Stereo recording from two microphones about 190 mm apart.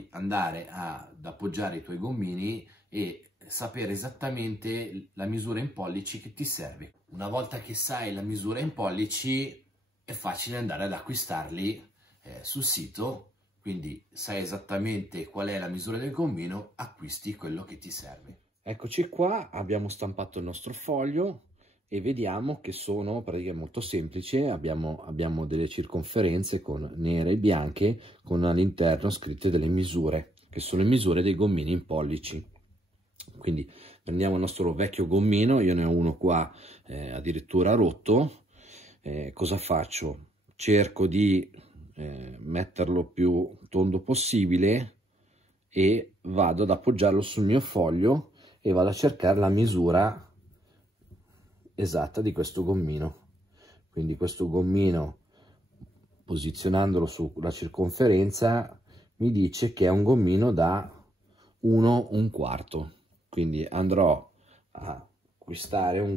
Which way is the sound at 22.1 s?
30° right (ahead or behind).